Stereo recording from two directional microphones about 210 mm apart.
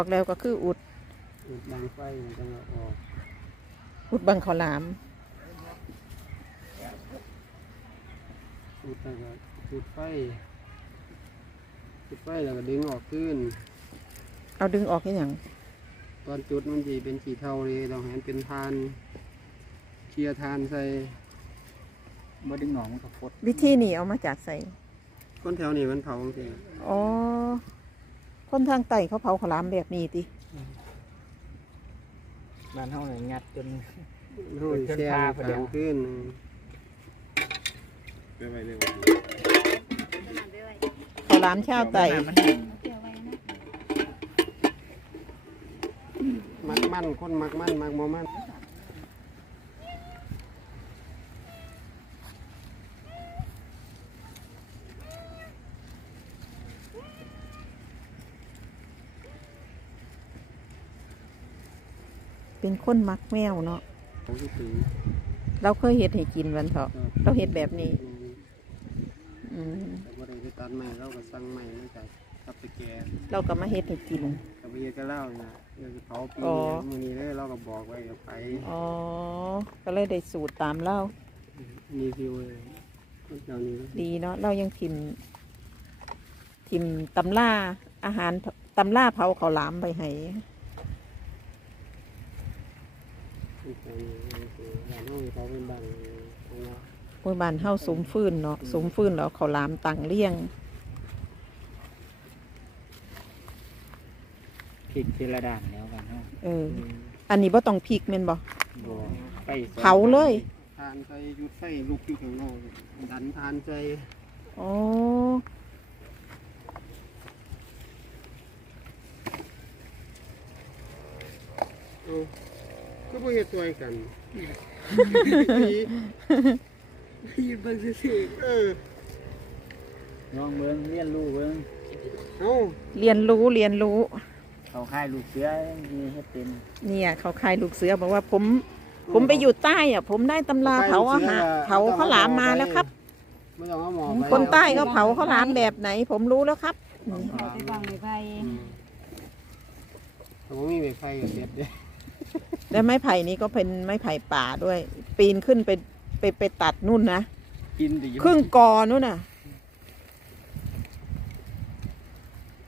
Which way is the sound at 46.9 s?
5° left (ahead or behind).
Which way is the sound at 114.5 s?
5° right (ahead or behind).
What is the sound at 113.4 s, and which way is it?
Speech, 40° left (ahead or behind).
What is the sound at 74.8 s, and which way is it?
Speech, 10° left (ahead or behind).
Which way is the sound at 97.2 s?
Centre (ahead or behind).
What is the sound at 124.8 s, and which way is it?
Speech, 10° left (ahead or behind).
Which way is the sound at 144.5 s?
5° left (ahead or behind).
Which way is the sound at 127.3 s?
60° left (ahead or behind).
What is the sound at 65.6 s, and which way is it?
Speech, 10° right (ahead or behind).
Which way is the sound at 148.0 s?
20° right (ahead or behind).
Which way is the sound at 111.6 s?
45° left (ahead or behind).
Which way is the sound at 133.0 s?
5° left (ahead or behind).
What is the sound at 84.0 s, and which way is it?
Speech, 5° left (ahead or behind).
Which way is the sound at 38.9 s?
45° left (ahead or behind).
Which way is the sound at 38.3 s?
60° left (ahead or behind).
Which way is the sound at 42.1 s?
40° left (ahead or behind).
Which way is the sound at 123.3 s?
55° left (ahead or behind).